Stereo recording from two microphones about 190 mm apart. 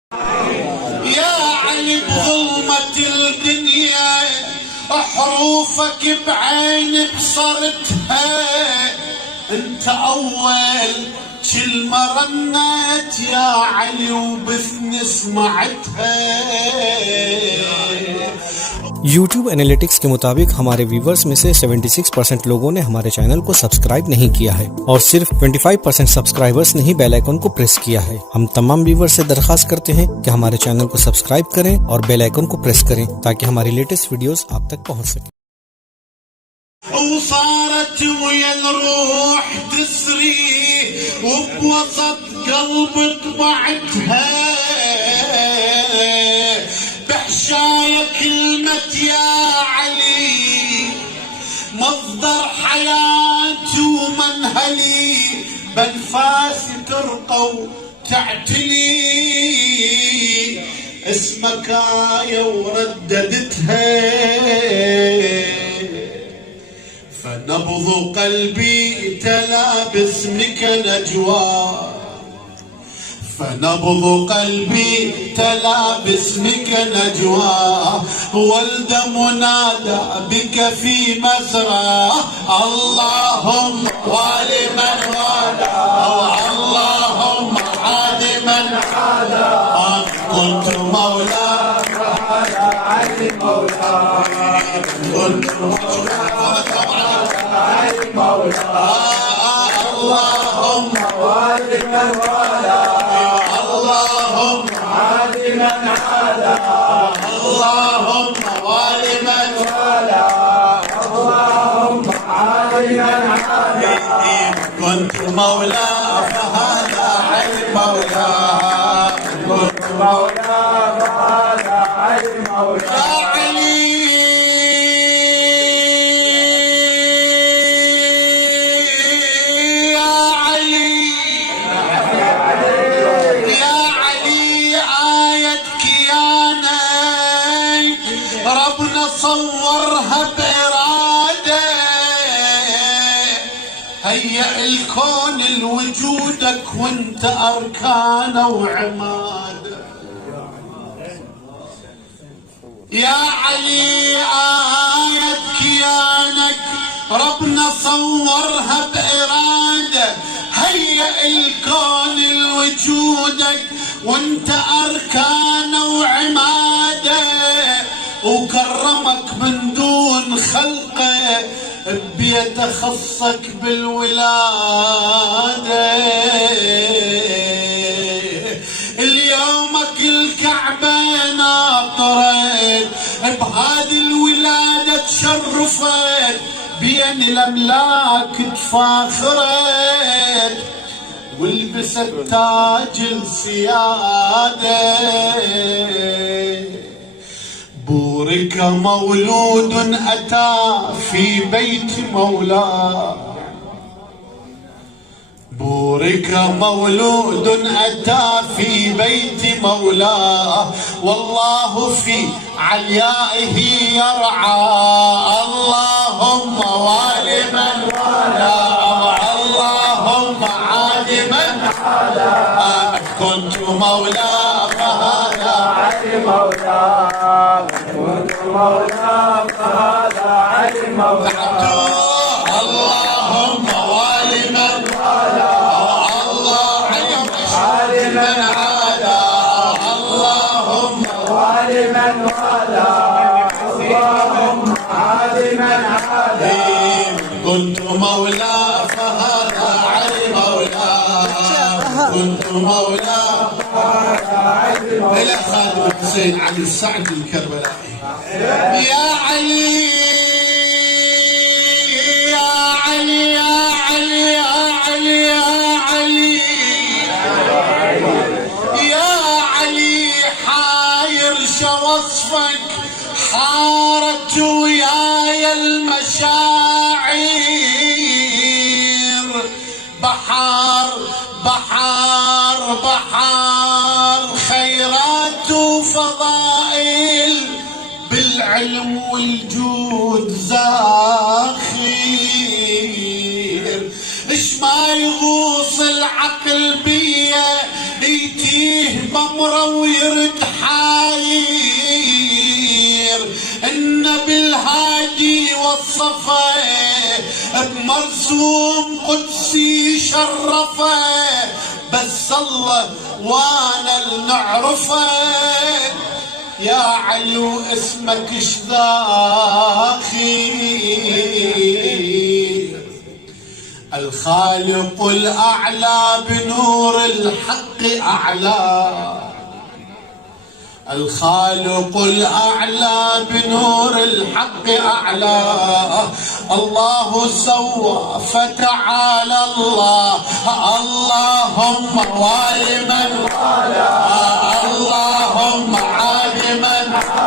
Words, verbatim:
يا علي بظلمة الدنيا حروفك بعين بصرتها، انت اول كلمة رنت يا علي وبثني سمعتها। YouTube analytics के मुताबिक हमारे व्यूवर्स में से छिहत्तर परसेंट लोगों ने हमारे चैनल को सब्सक्राइब नहीं किया है और सिर्फ पच्चीस परसेंट सब्सक्राइबर्स ने ही बेल आइकन को प्रेस किया है। हम तमाम व्यूवर्स से दरखास्त करते हैं कि हमारे चैनल को सब्सक्राइब करें और बेल आइकन को प्रेस करें ताकि हमारी लेटेस्ट वीडियोस आप तक पहुंच सके। وصارت ويا الروح تسري وبوسط قلب طبعتها، بحشايا كلمة يا علي مصدر حياتي ومنهلي، بانفاسي ترقى وتعتلي اسمك آية ورددتها، فنبض قلبي تلا باسمك نجوى، فنبض قلبي تلا باسمك نجوى، والدم نادى بك في مسرى، اللهم والي من والى، اللهم عاد من عادى، كنت مولى علي مولى، كنت مولى علي مولى، اللهم والي من والى، اللهم عاد من عادى، اللهم والي من والى، اللهم عاد من عادى، كنت مولى فهذا علي مولى، كنت مولى فهذا علي مولى. ربنا صورها بإرادة، هيأ الكون لوجودك وانت أركانه وعماده. يا علي آية كيانك ربنا صورها بإرادة، هيأ الكون لوجودك وانت أركانه وعماده، وكرمك من دون خلقه ببيت خصك بالولادة. اليومك الكعبة ناطرت بهذه الولادة تشرفت، بين الأملاك تفاخرت، ولبست تاج السيادة بورك مولود أتى في بيت مولاه بورك مولود أتى في بيت مولاه والله في عليائه يرعى اللهم والما والاه اللهم عالما على كنت مولاه فهذا علي مولاه كنت مولاه فهذا علي مولاه اللهم والما من عادى اللهم والي من والاه اللهم عادي من عادى كنت مولاه فهذا علي مولاه كنت مولاه فهذا علي مولاه إلى خادم الحسين علي السعدي الكربلائي يا علي يا علي يا علي يا علي يا علي يا علي حاير شوصفك حارت وياي المشاعر بحار بحار بحار خيرات وفضائل بالعلم والجود زاخر اش ما يغوص العقل بيه يتيه بمره ويرد حاير ان بالهادي وصفه بمرسوم قدسي شرفه بس الله وانا لنعرفه يا علي واسمك شذاخي الخالق الأعلى بنور الحق أعلى الخالق الأعلى بنور الحق أعلى الله سوى فتعالى الله اللهم والي من والاه اللهم عالي من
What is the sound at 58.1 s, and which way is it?
Music, 25° right (ahead or behind).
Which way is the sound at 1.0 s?
25° left (ahead or behind).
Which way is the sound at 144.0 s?
25° left (ahead or behind).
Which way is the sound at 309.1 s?
25° left (ahead or behind).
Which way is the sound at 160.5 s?
25° left (ahead or behind).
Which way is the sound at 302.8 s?
25° left (ahead or behind).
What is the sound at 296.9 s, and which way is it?
Music, 25° left (ahead or behind).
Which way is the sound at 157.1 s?
25° left (ahead or behind).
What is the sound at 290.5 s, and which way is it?
Music, 25° left (ahead or behind).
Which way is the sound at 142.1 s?
20° left (ahead or behind).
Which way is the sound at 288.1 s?
25° left (ahead or behind).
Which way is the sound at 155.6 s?
25° left (ahead or behind).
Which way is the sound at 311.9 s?
25° left (ahead or behind).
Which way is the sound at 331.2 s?
20° left (ahead or behind).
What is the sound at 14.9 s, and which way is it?
Music, 30° left (ahead or behind).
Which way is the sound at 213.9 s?
30° left (ahead or behind).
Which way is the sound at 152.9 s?
25° left (ahead or behind).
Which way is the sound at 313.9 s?
25° left (ahead or behind).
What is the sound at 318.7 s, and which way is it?
Music, 25° left (ahead or behind).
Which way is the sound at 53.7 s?
20° left (ahead or behind).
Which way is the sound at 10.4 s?
25° left (ahead or behind).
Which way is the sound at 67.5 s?
65° right (ahead or behind).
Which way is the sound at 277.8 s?
30° left (ahead or behind).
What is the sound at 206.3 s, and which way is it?
Music, 30° left (ahead or behind).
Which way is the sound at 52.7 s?
25° left (ahead or behind).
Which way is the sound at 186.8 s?
25° left (ahead or behind).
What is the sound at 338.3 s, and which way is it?
Chant, 30° left (ahead or behind).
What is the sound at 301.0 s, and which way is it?
Singing, 20° left (ahead or behind).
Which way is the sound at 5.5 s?
25° left (ahead or behind).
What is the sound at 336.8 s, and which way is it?
Chant, 30° left (ahead or behind).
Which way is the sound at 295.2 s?
20° left (ahead or behind).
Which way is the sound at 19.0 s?
Centre (ahead or behind).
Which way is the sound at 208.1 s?
30° left (ahead or behind).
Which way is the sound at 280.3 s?
30° left (ahead or behind).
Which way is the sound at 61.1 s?
40° right (ahead or behind).